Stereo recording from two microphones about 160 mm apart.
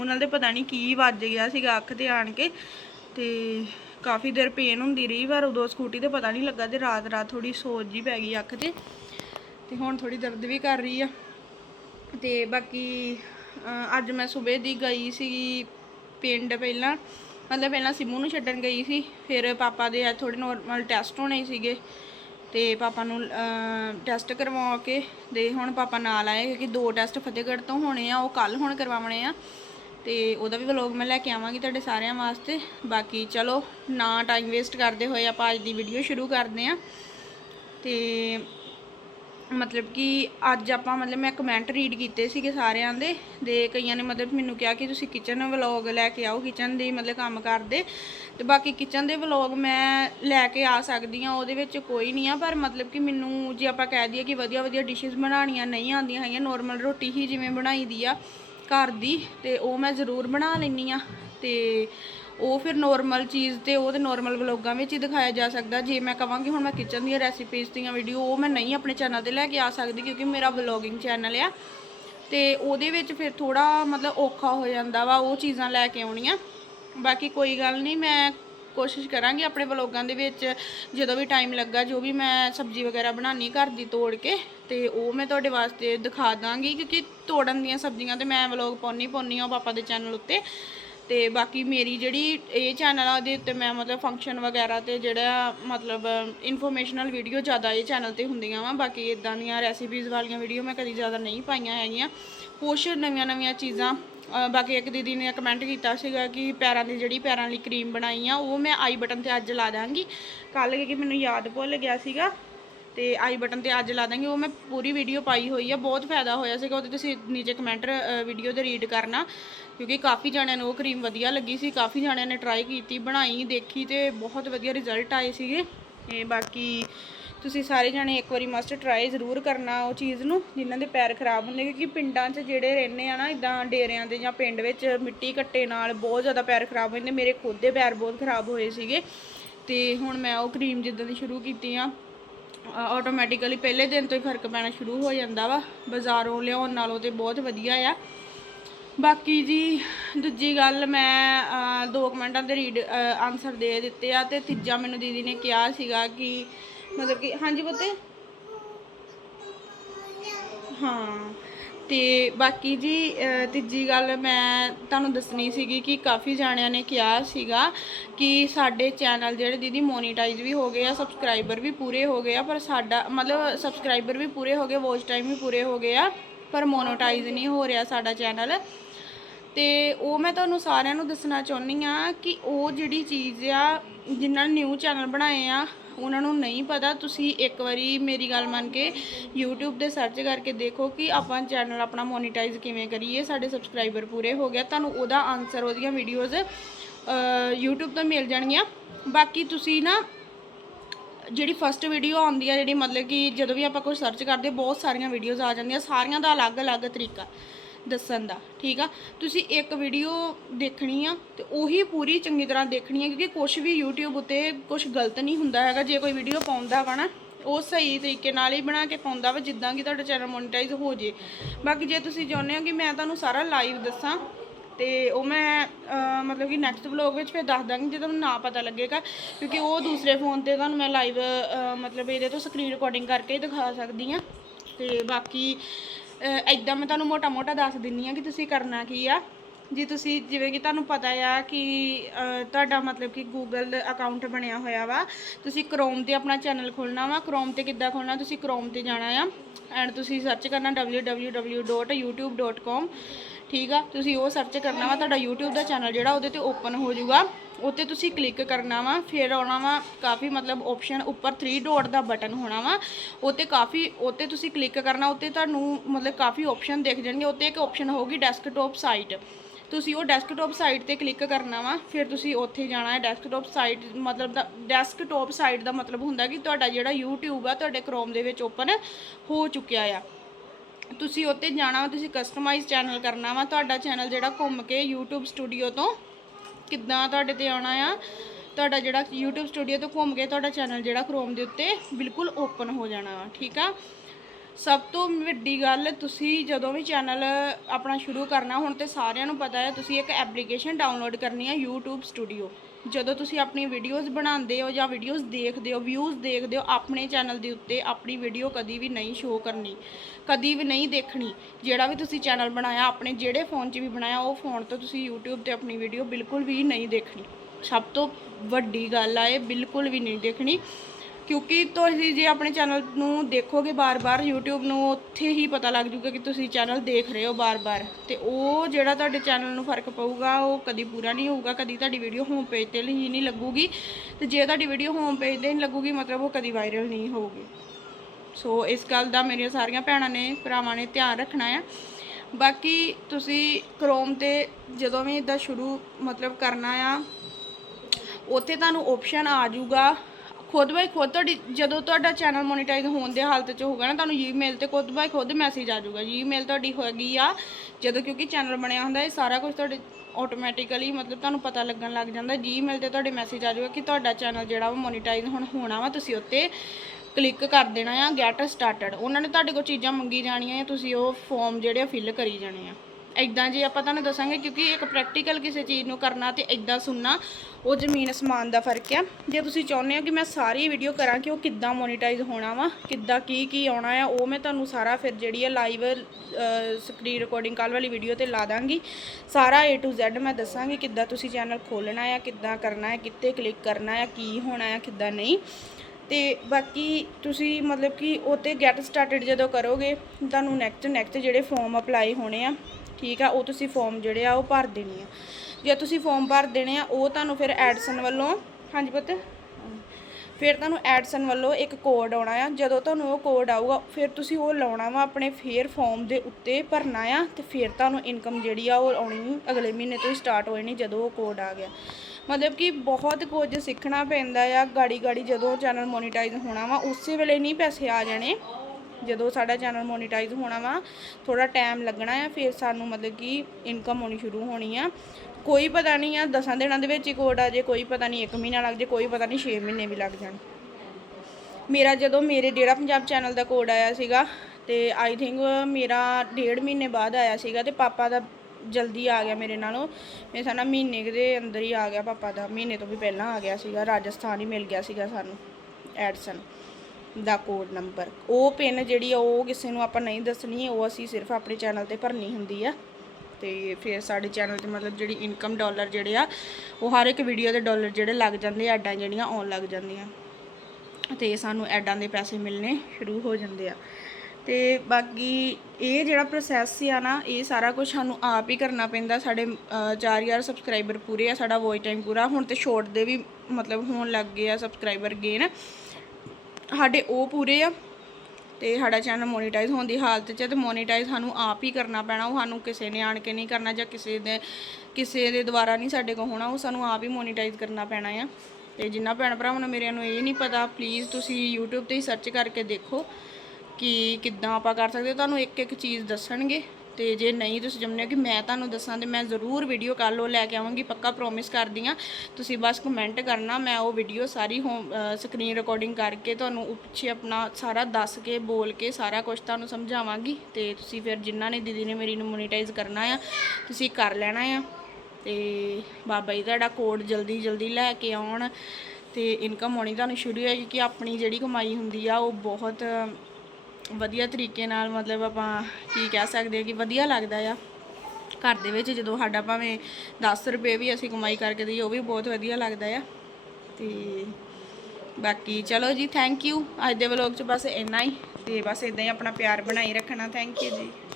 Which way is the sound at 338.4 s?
10° right (ahead or behind).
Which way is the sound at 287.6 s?
5° right (ahead or behind).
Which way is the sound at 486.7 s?
5° right (ahead or behind).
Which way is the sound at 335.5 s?
10° right (ahead or behind).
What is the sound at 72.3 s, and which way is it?
A woman's voice, 5° right (ahead or behind).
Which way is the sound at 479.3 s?
5° right (ahead or behind).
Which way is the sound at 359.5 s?
10° right (ahead or behind).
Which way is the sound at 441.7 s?
5° right (ahead or behind).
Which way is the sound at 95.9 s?
Centre (ahead or behind).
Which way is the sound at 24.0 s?
5° right (ahead or behind).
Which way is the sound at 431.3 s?
Centre (ahead or behind).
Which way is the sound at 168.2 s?
10° right (ahead or behind).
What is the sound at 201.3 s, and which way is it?
A woman's voice, 5° right (ahead or behind).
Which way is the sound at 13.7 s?
15° right (ahead or behind).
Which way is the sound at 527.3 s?
Centre (ahead or behind).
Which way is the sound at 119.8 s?
5° right (ahead or behind).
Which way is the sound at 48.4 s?
5° right (ahead or behind).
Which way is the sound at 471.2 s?
5° right (ahead or behind).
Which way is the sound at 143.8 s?
10° right (ahead or behind).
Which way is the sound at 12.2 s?
15° right (ahead or behind).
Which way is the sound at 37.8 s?
5° right (ahead or behind).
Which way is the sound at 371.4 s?
5° right (ahead or behind).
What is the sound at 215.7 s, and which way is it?
A woman's voice, 5° right (ahead or behind).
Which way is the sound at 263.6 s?
10° right (ahead or behind).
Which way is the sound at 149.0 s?
10° right (ahead or behind).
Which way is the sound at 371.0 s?
20° left (ahead or behind).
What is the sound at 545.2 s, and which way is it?
A woman's voice, 5° right (ahead or behind).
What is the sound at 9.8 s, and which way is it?
A woman's voice, 5° right (ahead or behind).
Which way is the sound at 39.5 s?
5° right (ahead or behind).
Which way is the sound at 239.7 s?
15° right (ahead or behind).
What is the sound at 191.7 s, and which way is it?
A woman's voice, 5° right (ahead or behind).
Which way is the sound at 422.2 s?
Centre (ahead or behind).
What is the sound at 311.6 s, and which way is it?
A woman's voice, 5° right (ahead or behind).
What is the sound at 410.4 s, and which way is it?
A woman's voice, centre (ahead or behind).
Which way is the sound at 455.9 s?
Centre (ahead or behind).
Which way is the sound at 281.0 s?
10° right (ahead or behind).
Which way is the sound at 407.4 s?
Centre (ahead or behind).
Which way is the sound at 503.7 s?
Centre (ahead or behind).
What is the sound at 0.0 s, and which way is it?
A woman's voice, 5° right (ahead or behind).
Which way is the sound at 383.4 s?
Centre (ahead or behind).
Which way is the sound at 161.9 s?
5° right (ahead or behind).